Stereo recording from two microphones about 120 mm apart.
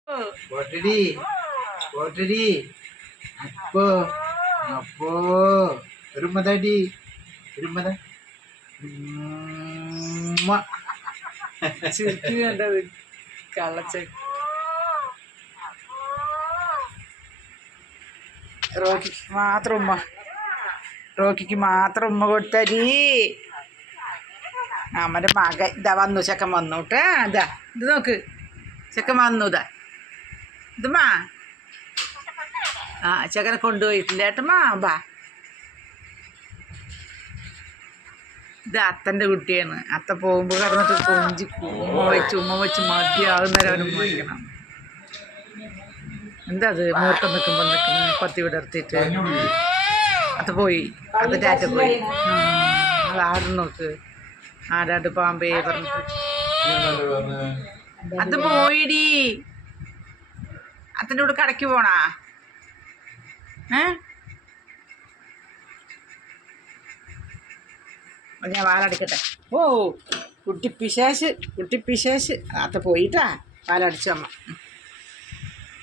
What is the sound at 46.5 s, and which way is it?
Speech, 5° left (ahead or behind).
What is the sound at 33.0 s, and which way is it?
Speech, 15° right (ahead or behind).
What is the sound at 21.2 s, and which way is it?
Speech, 45° left (ahead or behind).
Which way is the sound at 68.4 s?
30° right (ahead or behind).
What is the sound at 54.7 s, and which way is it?
Speech, 5° right (ahead or behind).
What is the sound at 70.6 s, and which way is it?
Speech, 55° right (ahead or behind).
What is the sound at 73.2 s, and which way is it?
A woman's voice, 40° right (ahead or behind).